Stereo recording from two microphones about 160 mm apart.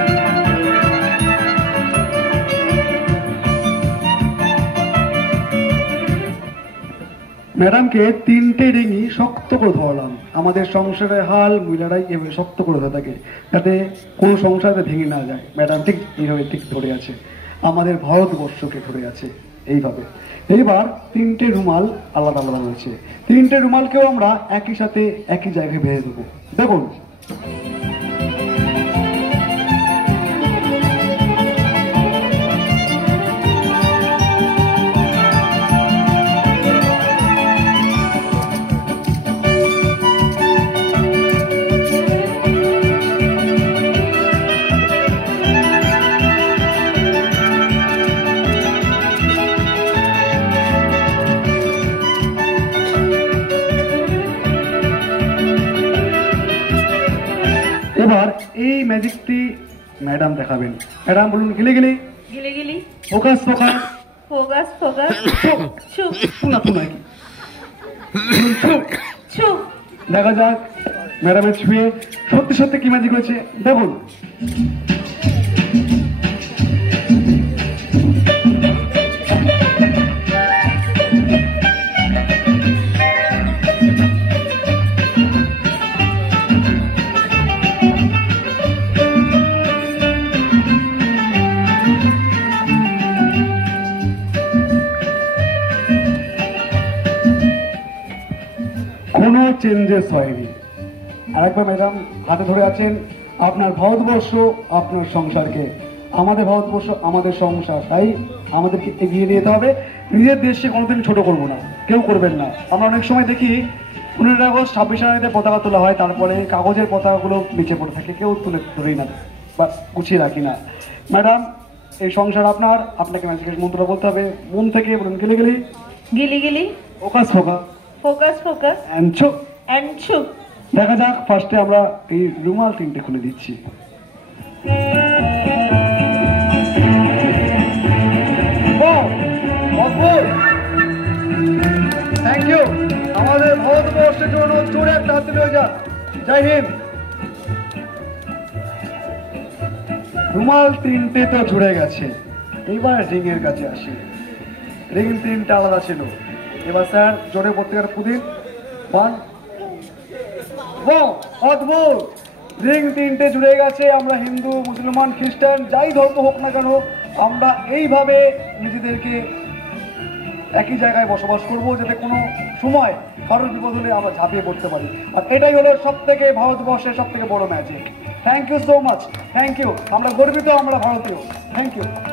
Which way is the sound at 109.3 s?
50° left (ahead or behind).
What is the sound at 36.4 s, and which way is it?
Music, 30° right (ahead or behind).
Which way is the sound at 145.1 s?
50° left (ahead or behind).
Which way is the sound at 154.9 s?
45° left (ahead or behind).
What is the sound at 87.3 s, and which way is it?
Music, 60° right (ahead or behind).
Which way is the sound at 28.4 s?
50° left (ahead or behind).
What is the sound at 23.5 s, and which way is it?
A man's voice, 45° left (ahead or behind).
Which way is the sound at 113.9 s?
45° left (ahead or behind).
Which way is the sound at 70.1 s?
45° left (ahead or behind).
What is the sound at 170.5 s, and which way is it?
Speech, 45° left (ahead or behind).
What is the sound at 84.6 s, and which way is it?
Music, 55° right (ahead or behind).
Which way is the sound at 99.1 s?
50° left (ahead or behind).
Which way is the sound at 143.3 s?
50° left (ahead or behind).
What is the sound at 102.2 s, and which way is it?
A man's voice, 40° left (ahead or behind).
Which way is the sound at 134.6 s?
45° left (ahead or behind).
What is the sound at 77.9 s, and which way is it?
Music, 60° right (ahead or behind).